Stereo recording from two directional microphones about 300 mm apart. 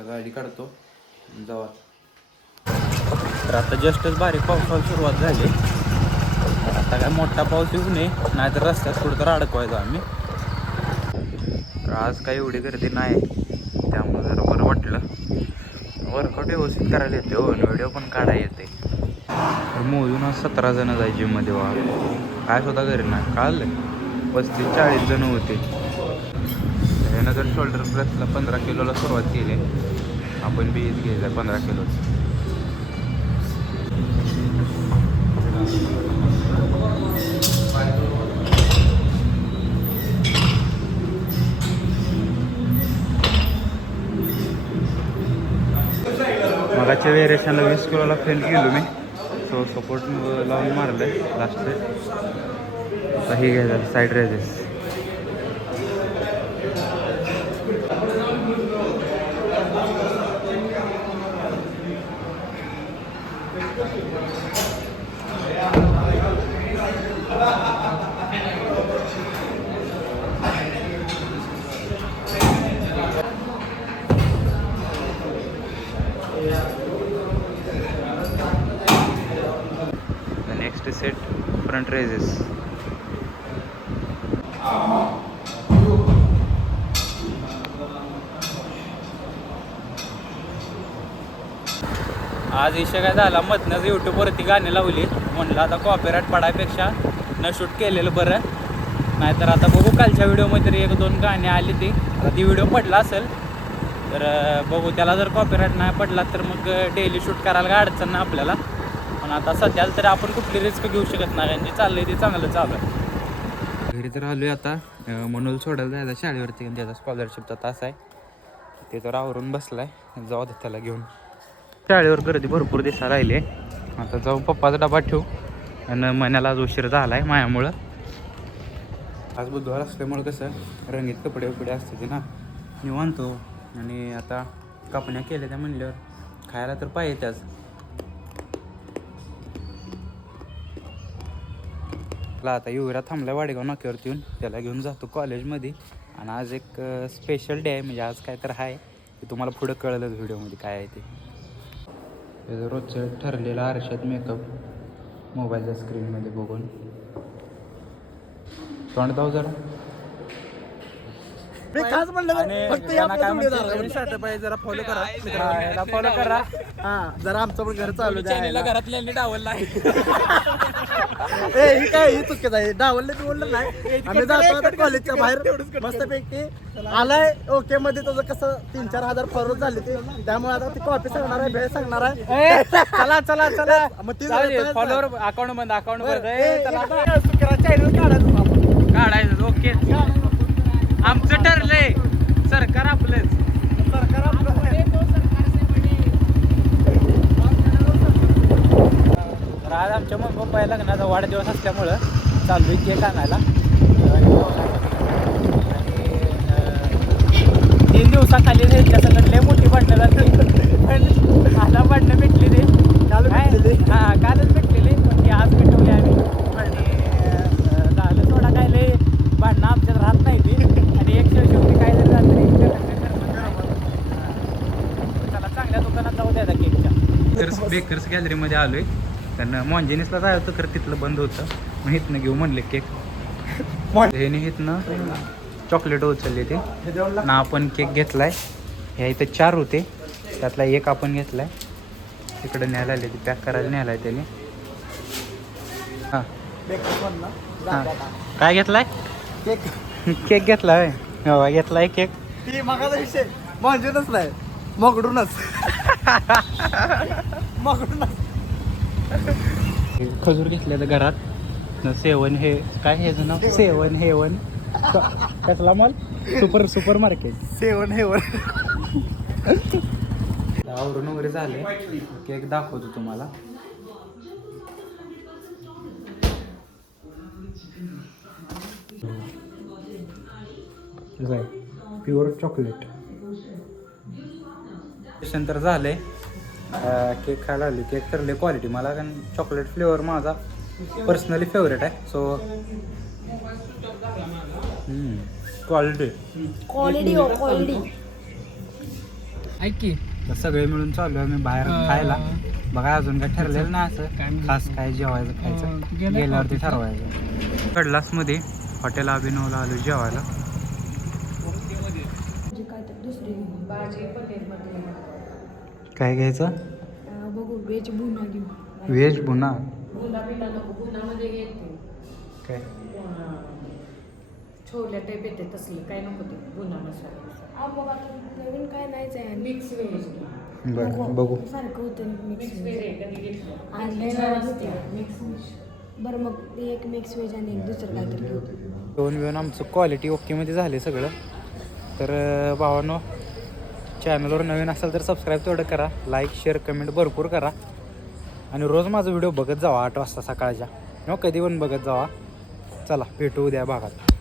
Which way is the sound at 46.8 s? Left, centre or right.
Centre.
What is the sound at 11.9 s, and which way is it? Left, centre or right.
Speech, centre.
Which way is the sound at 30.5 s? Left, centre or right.
Centre.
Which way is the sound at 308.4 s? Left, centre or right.
Left.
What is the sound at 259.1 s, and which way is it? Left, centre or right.
Speech, centre.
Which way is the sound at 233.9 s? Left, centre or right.
Centre.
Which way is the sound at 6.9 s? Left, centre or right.
Centre.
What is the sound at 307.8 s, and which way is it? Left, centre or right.
A man's voice, centre.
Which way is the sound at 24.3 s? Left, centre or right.
Centre.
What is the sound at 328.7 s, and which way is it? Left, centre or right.
A woman's voice, left.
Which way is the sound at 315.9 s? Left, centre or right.
Centre.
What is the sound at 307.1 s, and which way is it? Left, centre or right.
Vehicle, left.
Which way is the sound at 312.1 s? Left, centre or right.
Centre.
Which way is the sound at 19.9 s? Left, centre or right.
Centre.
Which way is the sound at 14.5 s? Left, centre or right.
Centre.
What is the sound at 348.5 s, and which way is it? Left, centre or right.
Speech, centre.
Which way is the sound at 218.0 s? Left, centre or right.
Centre.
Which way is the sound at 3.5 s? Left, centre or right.
Centre.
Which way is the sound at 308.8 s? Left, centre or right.
Centre.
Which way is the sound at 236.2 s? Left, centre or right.
Centre.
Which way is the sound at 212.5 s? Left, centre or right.
Centre.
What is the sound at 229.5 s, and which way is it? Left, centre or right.
Speech, centre.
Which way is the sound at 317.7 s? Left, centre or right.
Centre.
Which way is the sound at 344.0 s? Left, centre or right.
Centre.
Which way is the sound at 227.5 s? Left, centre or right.
Centre.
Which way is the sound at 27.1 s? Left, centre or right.
Centre.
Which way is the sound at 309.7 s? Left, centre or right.
Centre.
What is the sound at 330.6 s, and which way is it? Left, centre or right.
A man's voice, centre.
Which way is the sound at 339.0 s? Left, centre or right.
Centre.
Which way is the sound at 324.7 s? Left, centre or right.
Centre.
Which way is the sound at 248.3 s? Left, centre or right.
Centre.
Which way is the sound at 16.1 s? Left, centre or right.
Centre.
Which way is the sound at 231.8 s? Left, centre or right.
Centre.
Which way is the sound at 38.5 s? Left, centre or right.
Centre.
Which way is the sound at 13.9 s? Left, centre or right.
Centre.